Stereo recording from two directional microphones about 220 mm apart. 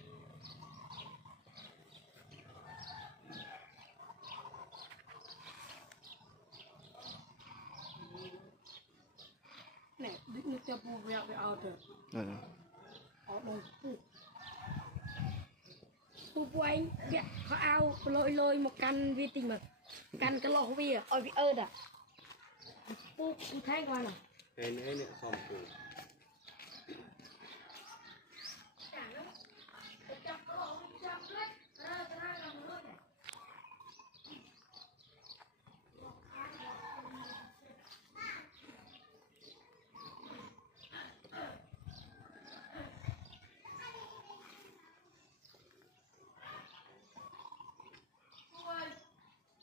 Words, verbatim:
nè định được cho bù vẹo về ao được ở đây bù bù anh vẹo có ao lôi lôi một căn vi tình mà căn cái lỗ vi à ôi vị ơn à bù bù thay qua nào cái này nè xong rồi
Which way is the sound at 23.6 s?
50° left (ahead or behind).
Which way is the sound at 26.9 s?
45° left (ahead or behind).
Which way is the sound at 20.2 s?
50° right (ahead or behind).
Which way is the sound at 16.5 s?
45° right (ahead or behind).